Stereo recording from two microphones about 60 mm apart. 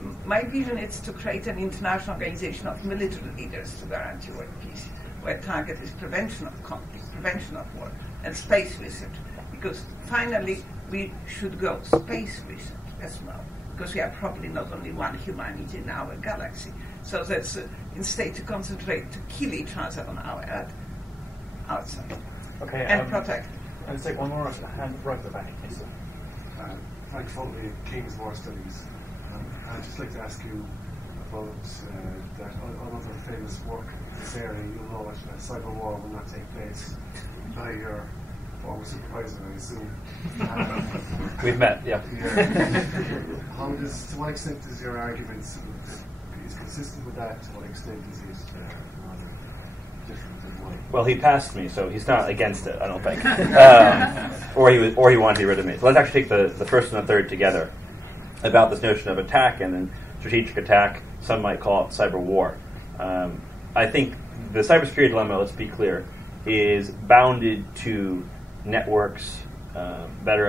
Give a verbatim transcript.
My vision is to create an international organization of military leaders to guarantee world peace, where target is prevention of conflict, prevention of war, and space research. Because finally, we should go space research as well, because we are probably not only one humanity in our galaxy. So that's uh, instead to concentrate to kill each other on our Earth outside. Okay, and um, protect. Let's take one more hand right at the back. Yes, sir. Uh, thanks for the King's War Studies. Um, I'd just like to ask you about uh, that another famous work in this area. You know that uh, cyber war will not take place by your former supervisor, I assume. Um, We've met, yeah. yeah. How does, to what extent is your argument is consistent with that? To what extent is it uh, rather different than why? Well, he passed me, so he's not against it, I don't think. um, or he was, or he wanted to get rid of me. So let's actually take the, the first and the third together about this notion of attack and then strategic attack. Some might call it cyber war. Um, I think the cybersecurity dilemma, let's be clear, is bounded to networks um, that are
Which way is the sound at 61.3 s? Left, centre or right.
Right.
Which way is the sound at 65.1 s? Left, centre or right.
Right.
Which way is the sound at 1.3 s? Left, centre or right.
Centre.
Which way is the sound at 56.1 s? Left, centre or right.
Right.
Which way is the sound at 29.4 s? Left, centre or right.
Left.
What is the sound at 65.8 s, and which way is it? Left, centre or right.
A man's voice, right.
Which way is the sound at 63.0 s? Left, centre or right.
Right.